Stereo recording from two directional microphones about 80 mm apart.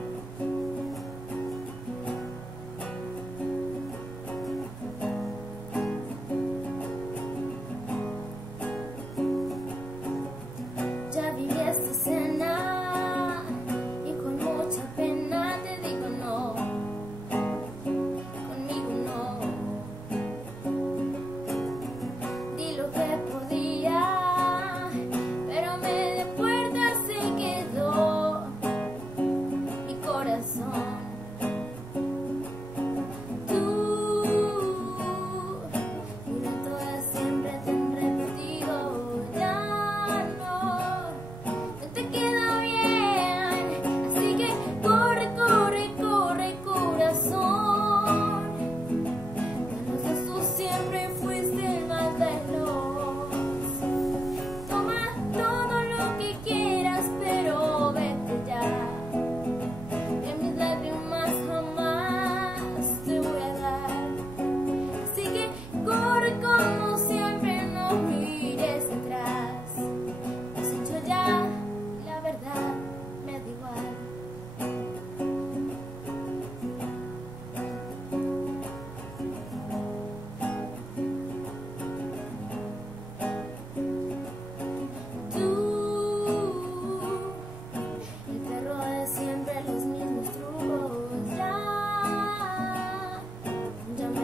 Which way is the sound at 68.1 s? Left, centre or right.
Centre.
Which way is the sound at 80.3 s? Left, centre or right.
Centre.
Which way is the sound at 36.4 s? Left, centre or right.
Centre.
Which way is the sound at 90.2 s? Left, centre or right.
Centre.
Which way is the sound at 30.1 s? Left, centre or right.
Centre.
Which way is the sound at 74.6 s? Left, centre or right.
Centre.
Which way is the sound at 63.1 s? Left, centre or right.
Centre.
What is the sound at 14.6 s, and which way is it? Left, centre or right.
Music, centre.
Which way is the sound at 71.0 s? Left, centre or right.
Centre.